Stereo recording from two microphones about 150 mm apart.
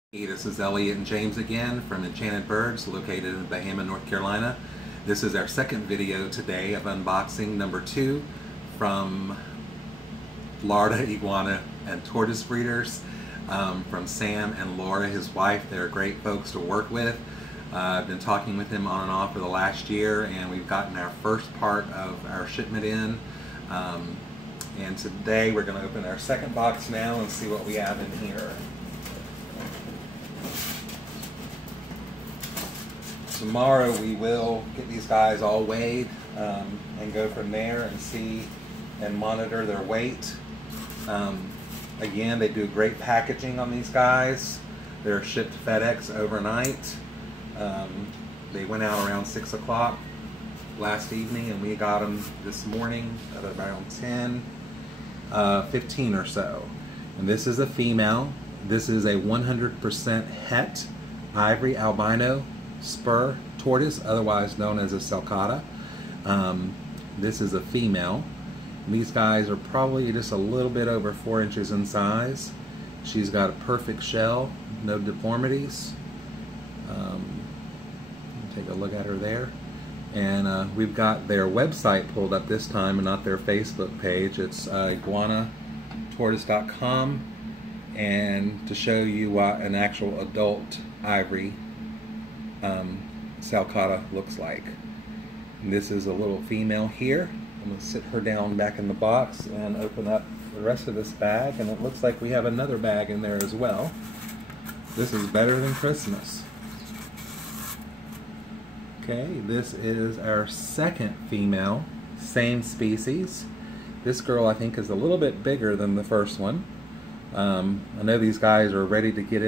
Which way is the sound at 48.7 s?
5° right (ahead or behind).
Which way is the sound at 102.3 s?
35° right (ahead or behind).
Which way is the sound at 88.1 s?
60° right (ahead or behind).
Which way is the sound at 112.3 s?
10° right (ahead or behind).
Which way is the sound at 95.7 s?
50° right (ahead or behind).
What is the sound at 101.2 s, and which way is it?
Speech, 15° right (ahead or behind).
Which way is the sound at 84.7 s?
45° right (ahead or behind).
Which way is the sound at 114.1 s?
25° right (ahead or behind).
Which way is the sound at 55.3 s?
20° right (ahead or behind).